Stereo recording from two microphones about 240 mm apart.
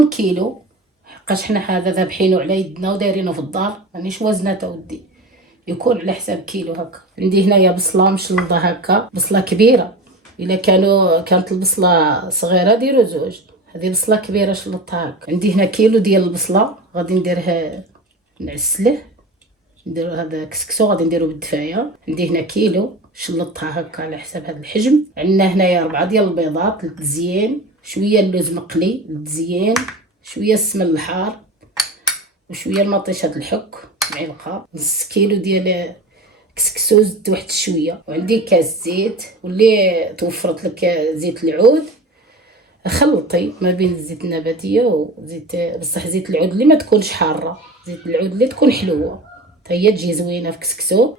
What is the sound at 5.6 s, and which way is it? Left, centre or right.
Speech, right.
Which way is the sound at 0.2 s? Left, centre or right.
Right.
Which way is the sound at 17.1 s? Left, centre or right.
Right.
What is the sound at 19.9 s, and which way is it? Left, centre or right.
Speech, right.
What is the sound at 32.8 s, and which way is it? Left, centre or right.
Speech, right.